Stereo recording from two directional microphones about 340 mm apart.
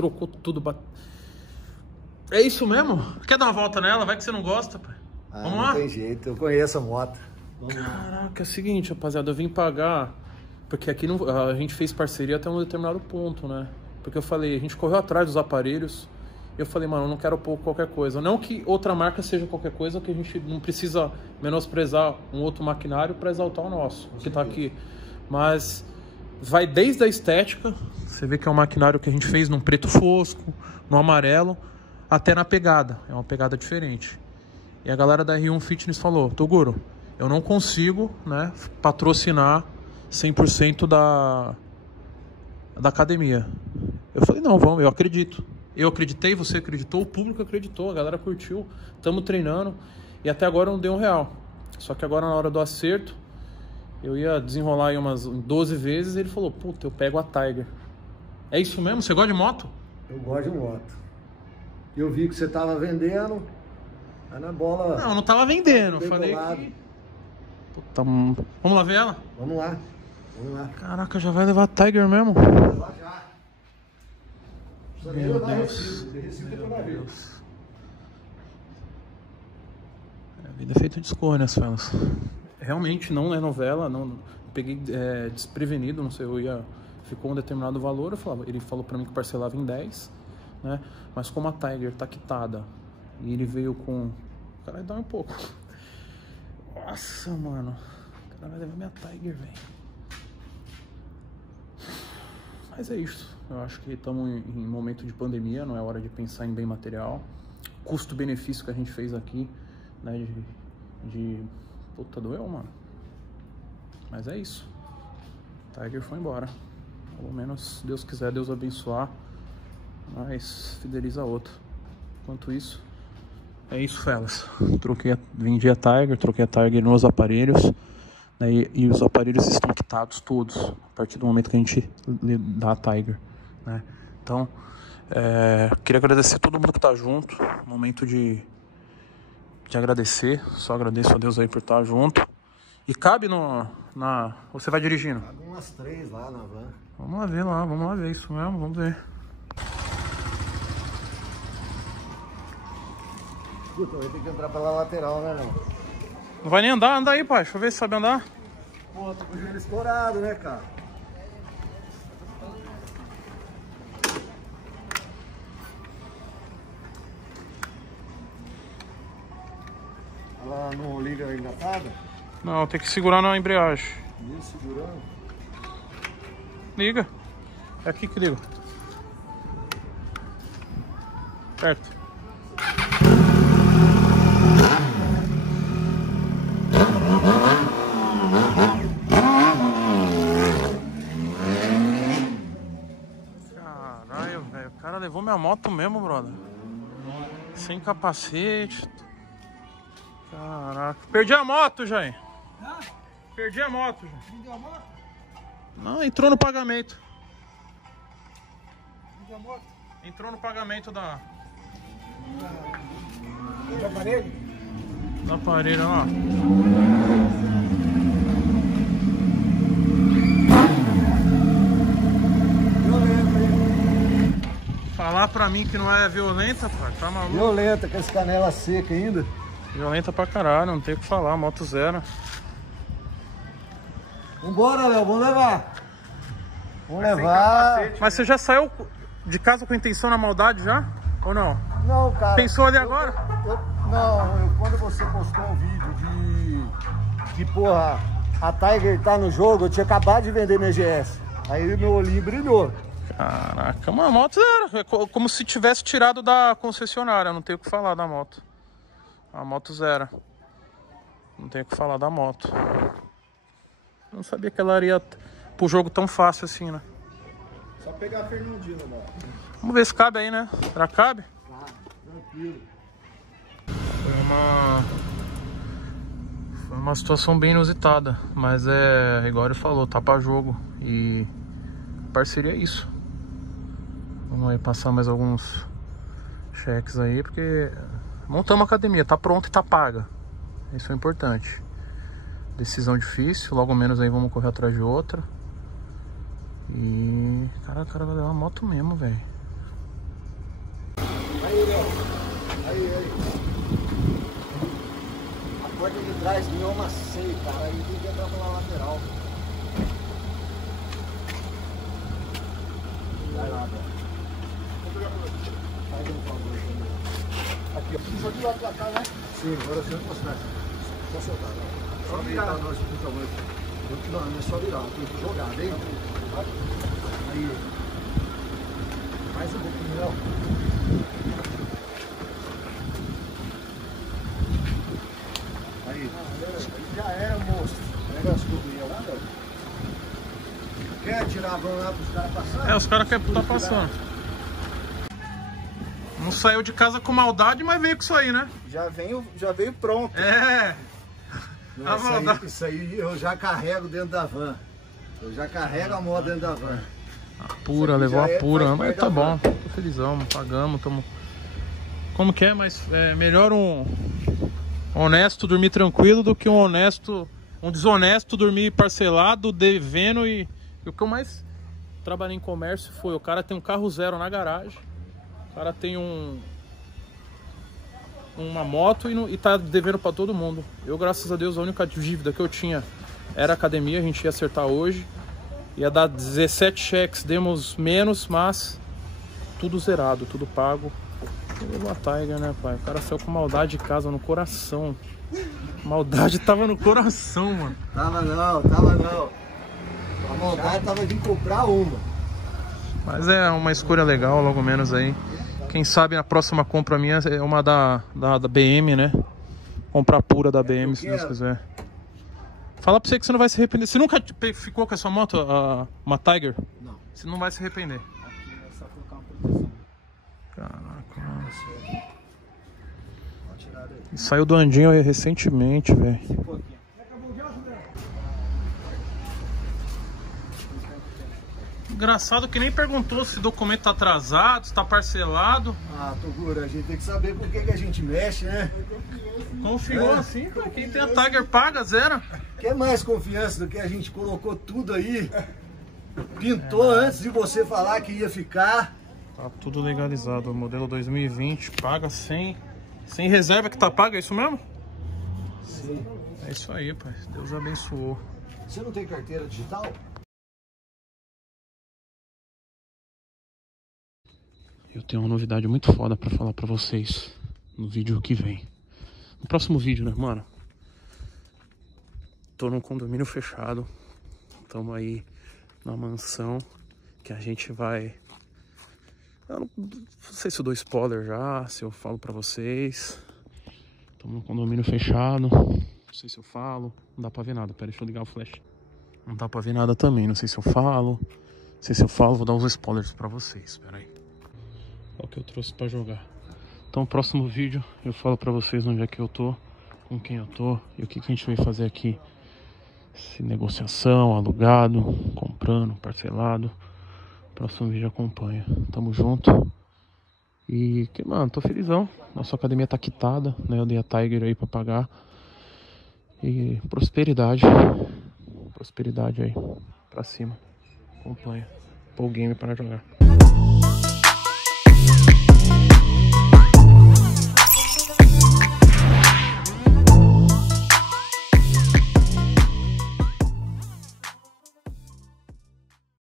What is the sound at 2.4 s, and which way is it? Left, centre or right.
Speech, centre.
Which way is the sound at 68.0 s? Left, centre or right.
Right.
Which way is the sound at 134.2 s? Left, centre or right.
Centre.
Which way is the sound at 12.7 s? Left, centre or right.
Centre.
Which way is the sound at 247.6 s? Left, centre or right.
Centre.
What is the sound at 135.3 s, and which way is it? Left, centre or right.
Speech, left.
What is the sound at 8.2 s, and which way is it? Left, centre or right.
Speech, left.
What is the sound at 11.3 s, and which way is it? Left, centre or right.
Speech, centre.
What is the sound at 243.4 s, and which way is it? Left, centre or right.
Speech, centre.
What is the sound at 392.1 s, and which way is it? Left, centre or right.
Speech, centre.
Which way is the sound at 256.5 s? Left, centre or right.
Centre.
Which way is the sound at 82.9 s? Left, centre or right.
Left.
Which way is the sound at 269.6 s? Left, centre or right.
Centre.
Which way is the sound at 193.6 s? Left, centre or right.
Centre.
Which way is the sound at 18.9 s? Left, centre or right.
Centre.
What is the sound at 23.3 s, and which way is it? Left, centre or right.
A man's voice, centre.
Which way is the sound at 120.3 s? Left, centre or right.
Centre.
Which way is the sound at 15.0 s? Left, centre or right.
Centre.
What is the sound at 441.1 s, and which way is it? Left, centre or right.
Speech, centre.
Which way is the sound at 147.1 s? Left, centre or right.
Centre.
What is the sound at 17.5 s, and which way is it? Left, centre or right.
Speech, centre.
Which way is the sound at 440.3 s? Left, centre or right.
Left.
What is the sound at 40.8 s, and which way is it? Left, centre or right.
Speech, right.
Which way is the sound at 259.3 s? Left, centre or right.
Centre.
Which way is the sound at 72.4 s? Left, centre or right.
Centre.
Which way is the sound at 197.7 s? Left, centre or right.
Centre.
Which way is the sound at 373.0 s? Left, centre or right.
Centre.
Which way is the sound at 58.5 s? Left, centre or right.
Centre.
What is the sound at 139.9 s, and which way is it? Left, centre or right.
Speech, centre.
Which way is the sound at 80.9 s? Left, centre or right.
Centre.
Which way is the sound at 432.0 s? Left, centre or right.
Centre.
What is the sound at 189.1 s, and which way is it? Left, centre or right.
Vehicle, centre.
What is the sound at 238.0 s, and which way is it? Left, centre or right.
Speech, centre.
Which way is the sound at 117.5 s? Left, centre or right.
Centre.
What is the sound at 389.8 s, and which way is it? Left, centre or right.
Speech, centre.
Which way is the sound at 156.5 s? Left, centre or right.
Centre.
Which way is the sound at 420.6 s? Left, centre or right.
Centre.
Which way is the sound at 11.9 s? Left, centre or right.
Centre.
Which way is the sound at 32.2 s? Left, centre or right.
Centre.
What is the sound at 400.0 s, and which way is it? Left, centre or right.
Vehicle, left.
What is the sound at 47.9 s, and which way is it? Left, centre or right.
A man's voice, centre.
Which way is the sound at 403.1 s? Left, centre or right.
Centre.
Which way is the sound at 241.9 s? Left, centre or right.
Centre.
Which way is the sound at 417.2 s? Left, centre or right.
Centre.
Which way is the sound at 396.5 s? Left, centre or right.
Left.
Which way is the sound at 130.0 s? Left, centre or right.
Centre.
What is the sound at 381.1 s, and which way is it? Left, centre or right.
A man's voice, centre.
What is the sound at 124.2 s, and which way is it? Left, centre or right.
A man's voice, centre.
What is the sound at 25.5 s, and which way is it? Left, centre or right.
Speech, centre.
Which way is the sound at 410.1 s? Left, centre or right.
Centre.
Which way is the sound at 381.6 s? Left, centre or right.
Centre.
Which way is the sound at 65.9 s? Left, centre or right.
Left.